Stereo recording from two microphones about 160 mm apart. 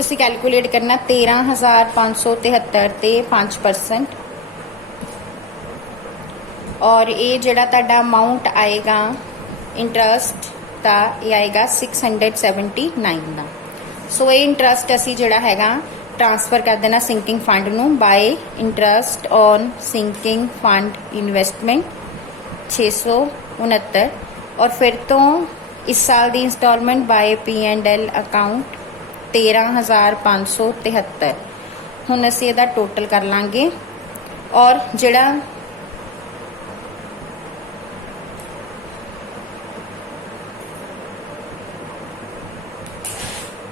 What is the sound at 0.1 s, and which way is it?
A woman's voice, 40° left (ahead or behind).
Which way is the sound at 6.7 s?
40° left (ahead or behind).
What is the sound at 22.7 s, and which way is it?
A woman's voice, 45° left (ahead or behind).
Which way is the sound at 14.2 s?
50° left (ahead or behind).